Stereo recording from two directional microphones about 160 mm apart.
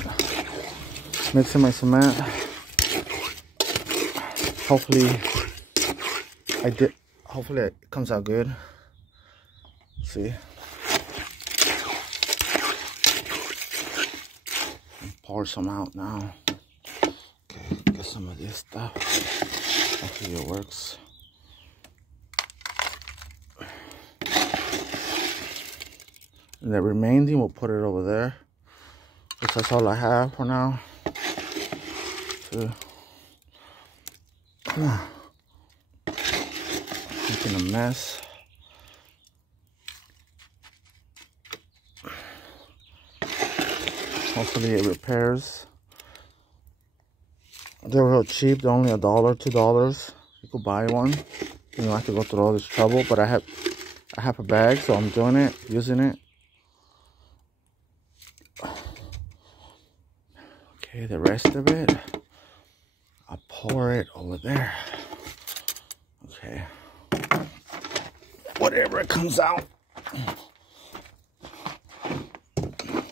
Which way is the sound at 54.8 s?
5° right (ahead or behind).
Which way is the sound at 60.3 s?
15° left (ahead or behind).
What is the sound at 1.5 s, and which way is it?
Speech, 5° right (ahead or behind).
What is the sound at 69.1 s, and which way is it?
Speech, 35° left (ahead or behind).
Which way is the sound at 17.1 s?
40° left (ahead or behind).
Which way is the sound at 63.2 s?
20° left (ahead or behind).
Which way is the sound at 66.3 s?
10° left (ahead or behind).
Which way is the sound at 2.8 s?
20° left (ahead or behind).